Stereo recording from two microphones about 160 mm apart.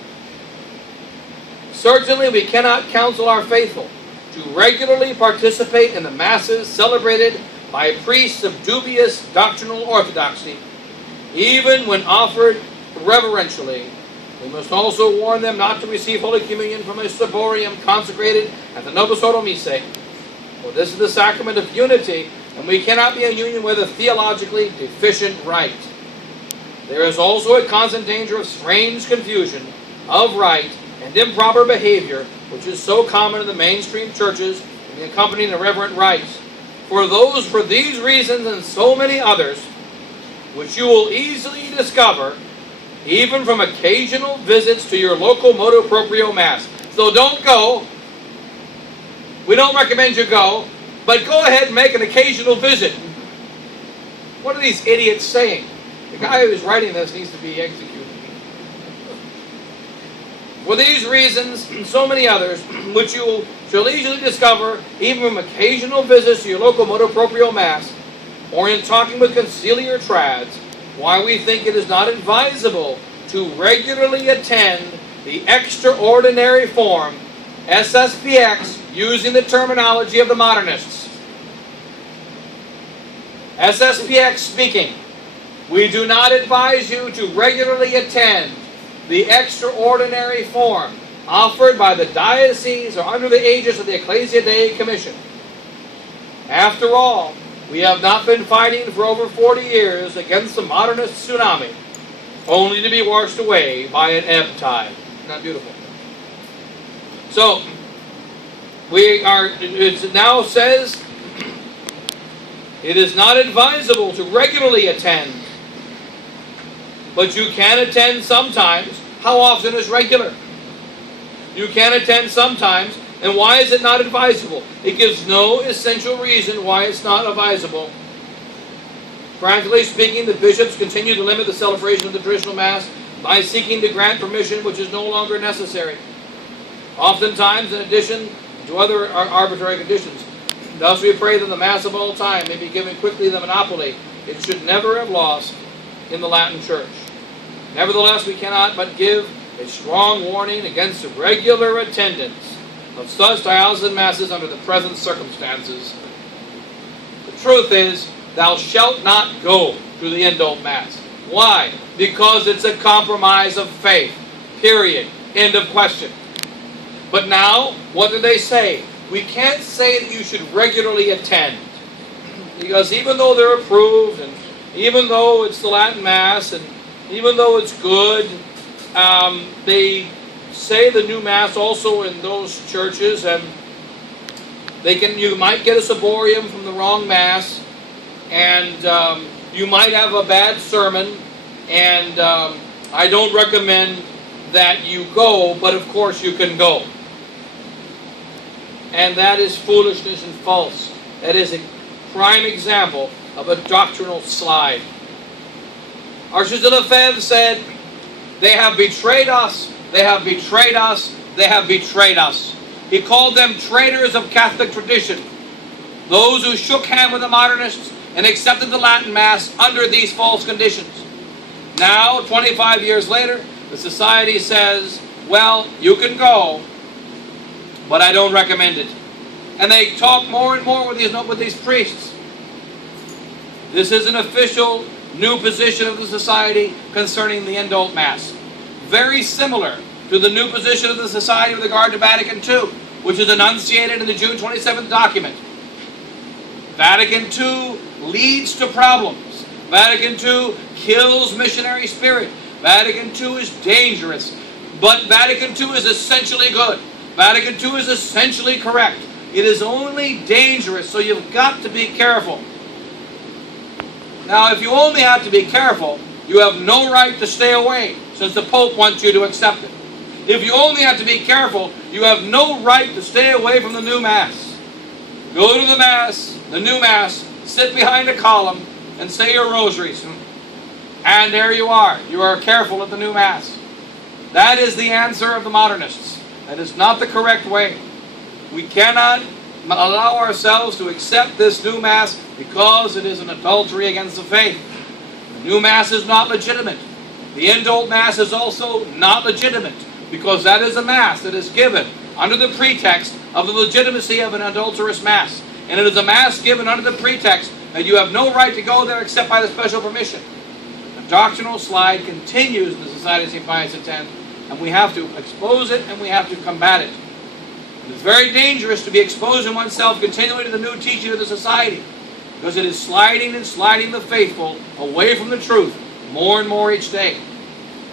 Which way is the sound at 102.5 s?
10° left (ahead or behind).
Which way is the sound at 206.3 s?
15° left (ahead or behind).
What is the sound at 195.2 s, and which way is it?
A man's voice, 15° left (ahead or behind).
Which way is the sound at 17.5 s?
15° left (ahead or behind).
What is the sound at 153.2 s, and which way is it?
A man's voice, 15° left (ahead or behind).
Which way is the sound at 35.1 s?
15° left (ahead or behind).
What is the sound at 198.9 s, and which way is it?
A man's voice, 15° left (ahead or behind).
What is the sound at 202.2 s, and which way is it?
A man's voice, 15° left (ahead or behind).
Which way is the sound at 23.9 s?
20° left (ahead or behind).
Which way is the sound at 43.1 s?
15° left (ahead or behind).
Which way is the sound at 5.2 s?
15° left (ahead or behind).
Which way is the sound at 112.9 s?
10° left (ahead or behind).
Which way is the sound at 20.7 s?
15° left (ahead or behind).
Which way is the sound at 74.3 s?
20° left (ahead or behind).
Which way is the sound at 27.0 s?
20° left (ahead or behind).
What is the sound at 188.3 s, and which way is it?
A man's voice, 20° left (ahead or behind).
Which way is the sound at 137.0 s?
15° left (ahead or behind).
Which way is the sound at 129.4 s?
15° left (ahead or behind).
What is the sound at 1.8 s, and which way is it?
Speech, 15° left (ahead or behind).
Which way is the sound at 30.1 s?
15° left (ahead or behind).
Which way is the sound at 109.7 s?
15° left (ahead or behind).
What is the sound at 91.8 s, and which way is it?
A man's voice, 15° left (ahead or behind).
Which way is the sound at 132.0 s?
15° left (ahead or behind).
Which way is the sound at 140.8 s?
15° left (ahead or behind).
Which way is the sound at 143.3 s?
15° left (ahead or behind).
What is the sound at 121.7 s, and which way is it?
A man's voice, 10° left (ahead or behind).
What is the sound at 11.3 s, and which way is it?
Speech, 15° left (ahead or behind).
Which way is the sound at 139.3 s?
15° left (ahead or behind).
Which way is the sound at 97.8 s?
15° left (ahead or behind).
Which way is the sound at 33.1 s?
20° left (ahead or behind).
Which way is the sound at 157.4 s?
20° left (ahead or behind).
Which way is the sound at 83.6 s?
15° left (ahead or behind).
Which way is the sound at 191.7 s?
20° left (ahead or behind).